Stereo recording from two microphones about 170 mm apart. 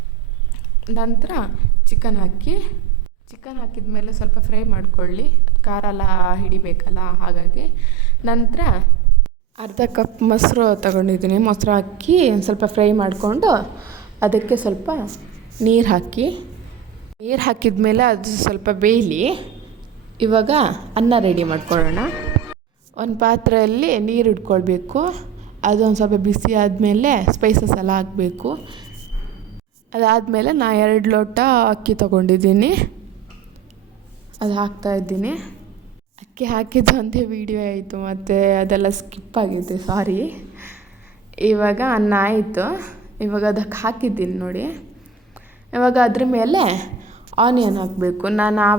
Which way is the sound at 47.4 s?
30° right (ahead or behind).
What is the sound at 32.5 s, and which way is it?
Speech, 70° right (ahead or behind).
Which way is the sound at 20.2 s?
30° right (ahead or behind).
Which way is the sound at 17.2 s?
60° right (ahead or behind).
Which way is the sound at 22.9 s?
50° right (ahead or behind).